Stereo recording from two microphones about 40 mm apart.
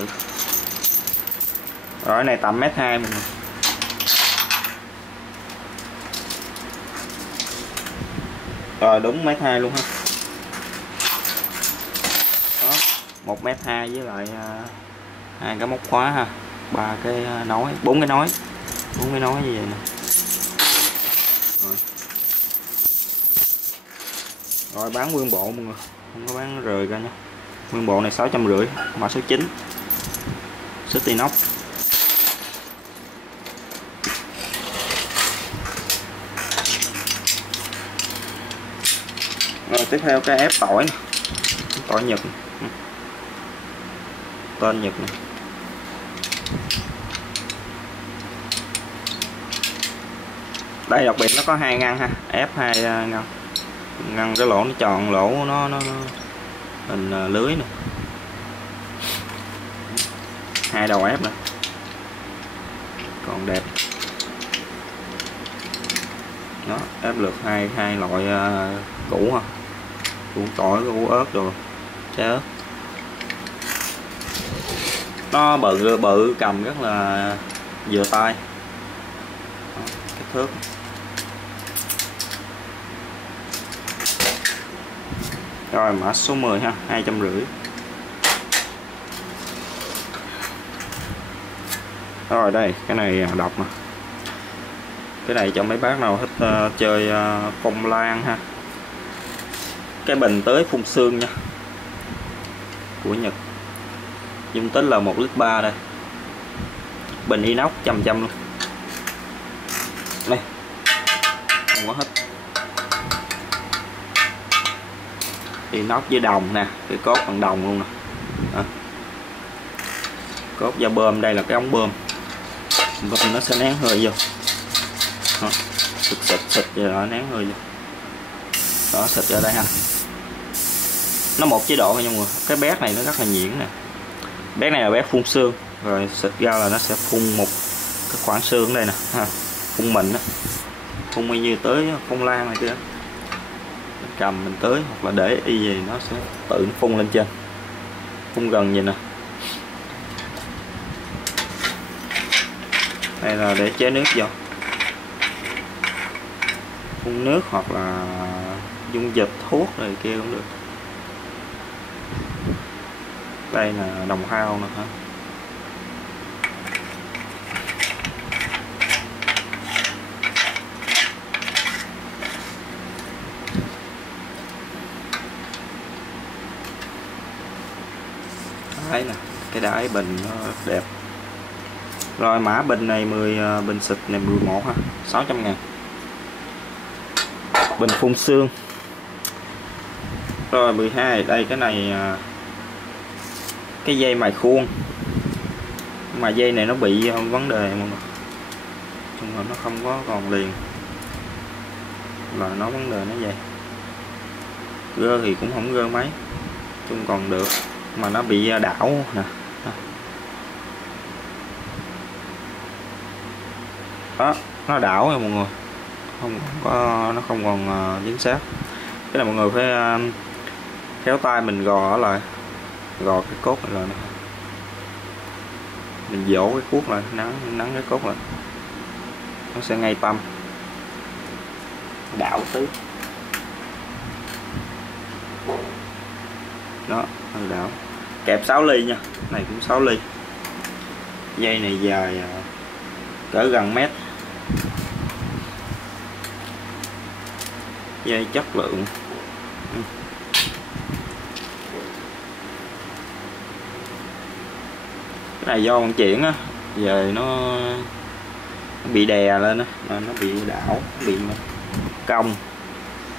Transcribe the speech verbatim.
Rồi cái này tầm mét hai mình. Rồi đúng mét hai luôn ha. Đó, một mét hai với lại uh, hai cái móc khóa ha, ba cái nối, bốn cái nối, bốn cái nối như vậy nè. Rồi. Rồi bán nguyên bộ mọi người, không có bán rời ra nha. Nguyên bộ này sáu trăm rưỡi, mã số chín, xích inox. Rồi tiếp theo cái ép tỏi nè, tỏi Nhật nè. Tên Nhật nè. Đây đặc biệt nó có hai ngăn ha, ép hai ngăn, ngăn cái lỗ nó tròn, lỗ nó nó, nó hình lưới nè, hai đầu ép nè, còn đẹp. Đó, ép lượt hai hai loại uh, củ ha, củ tỏi, củ ớt rồi, trái ớt. Nó bự bự cầm rất là vừa tay. Đó, kích thước. Rồi mã số mười ha, hai trăm rưỡi. Rồi đây, cái này độc mà. Cái này cho mấy bác nào thích uh, chơi uh, phong lan ha. Cái bình tưới phun sương nha, của Nhật. Dung tích là một lít ba đây. Bình inox trăm trăm luôn. Đây. Không có hết. Inox với đồng nè, cái cốt bằng đồng luôn nè. À. Cốt da bơm, đây là cái ống bơm. Bơm nó sẽ nén hơi vô. Đó. Xịt xịt xịt rồi nó nén hơi vô. Đó, xịt ở đây ha. Nó một chế độ thôi nha mọi người. Cái bét này nó rất là nhuyễn nè. Bét này là bét phun sương, rồi xịt ra là nó sẽ phun một cái khoảng sương đây nè ha. Phun mình đó. Phun y như tới phong lan này kia. Mình cầm mình tới hoặc là để y gì nó sẽ tự nó phun lên trên. Phun gần vậy nè. Đây là để chế nước vô. Phun nước hoặc là dung dịch thuốc rồi kia cũng được. Đây là đồng hao nè ha. Đấy nè, cái đáy bình nó đẹp. Rồi mã bình này mười bình xịt này mười một ha, sáu trăm ngàn. Bình phun sương. Rồi mười hai, đây cái này cái dây mài khuôn. Mà dây này nó bị vấn đề mọi người. Chung là nó không có còn liền. Là nó vấn đề nó vậy. Gơ thì cũng không gơ mấy. Chung còn được. Mà nó bị đảo nè. Đó, nó đảo nha mọi người. Không có, nó không còn uh, chính xác. Cái này mọi người phải uh, khéo tay mình gò lại, gò cái cốt này lại nè. Mình dỗ cái cuốc lại, nắng nắng cái cốt lại, nó sẽ ngay tâm. Đảo tí. Đó, hơi đảo. Kẹp sáu ly nha, này cũng sáu ly. Dây này dài uh, cỡ gần mét. Dây chất lượng. Ừ. Cái này do con chuyển á, về nó, nó bị đè lên á, nó bị đảo, bị cong.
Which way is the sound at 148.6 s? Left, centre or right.
Left.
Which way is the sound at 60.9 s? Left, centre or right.
Centre.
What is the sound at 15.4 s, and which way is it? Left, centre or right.
Speech, centre.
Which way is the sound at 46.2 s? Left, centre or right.
Centre.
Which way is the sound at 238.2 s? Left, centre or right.
Left.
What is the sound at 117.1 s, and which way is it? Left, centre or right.
Speech, centre.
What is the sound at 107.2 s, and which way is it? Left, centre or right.
Speech, left.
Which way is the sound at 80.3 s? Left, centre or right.
Left.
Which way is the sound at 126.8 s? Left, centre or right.
Left.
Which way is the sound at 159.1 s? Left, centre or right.
Left.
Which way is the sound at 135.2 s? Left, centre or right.
Left.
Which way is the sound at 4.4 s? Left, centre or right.
Centre.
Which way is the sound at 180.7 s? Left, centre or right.
Left.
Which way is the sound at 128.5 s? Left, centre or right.
Centre.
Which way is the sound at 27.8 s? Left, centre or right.
Left.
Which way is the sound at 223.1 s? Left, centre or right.
Left.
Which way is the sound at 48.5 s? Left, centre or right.
Centre.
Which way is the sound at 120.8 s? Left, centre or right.
Left.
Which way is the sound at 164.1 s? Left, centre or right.
Centre.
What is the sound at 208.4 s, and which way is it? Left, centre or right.
Speech, left.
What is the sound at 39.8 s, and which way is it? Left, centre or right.
Speech, centre.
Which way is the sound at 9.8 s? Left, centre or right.
Centre.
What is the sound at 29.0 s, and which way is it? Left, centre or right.
Speech, left.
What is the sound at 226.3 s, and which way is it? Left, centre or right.
Speech, left.